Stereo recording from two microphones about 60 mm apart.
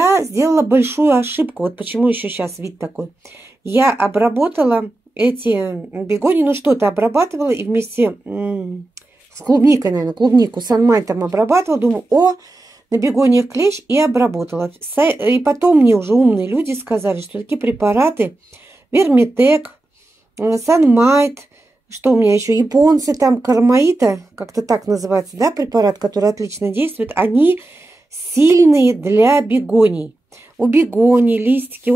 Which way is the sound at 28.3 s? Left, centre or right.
Right.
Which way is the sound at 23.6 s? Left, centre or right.
Right.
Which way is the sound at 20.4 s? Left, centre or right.
Right.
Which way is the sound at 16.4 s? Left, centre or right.
Right.